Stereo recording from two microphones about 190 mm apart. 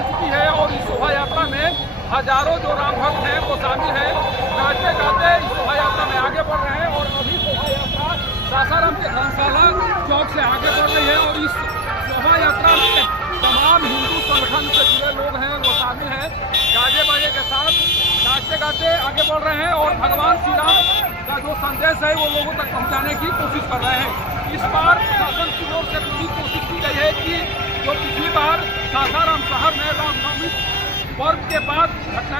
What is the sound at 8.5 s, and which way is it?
Speech, 25° right (ahead or behind).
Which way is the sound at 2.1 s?
Centre (ahead or behind).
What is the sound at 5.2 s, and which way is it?
Speech, centre (ahead or behind).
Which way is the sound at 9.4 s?
55° right (ahead or behind).